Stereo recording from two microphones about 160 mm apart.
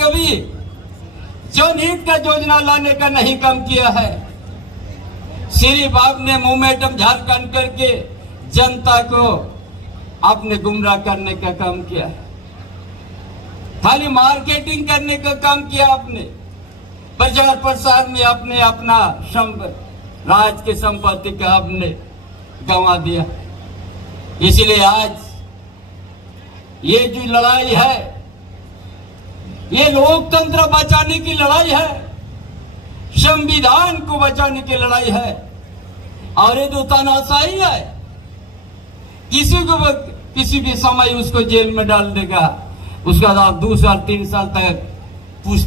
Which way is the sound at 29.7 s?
35° left (ahead or behind).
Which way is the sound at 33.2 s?
35° left (ahead or behind).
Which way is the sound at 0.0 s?
35° left (ahead or behind).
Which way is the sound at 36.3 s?
35° left (ahead or behind).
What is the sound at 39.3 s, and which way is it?
A man's voice, 35° left (ahead or behind).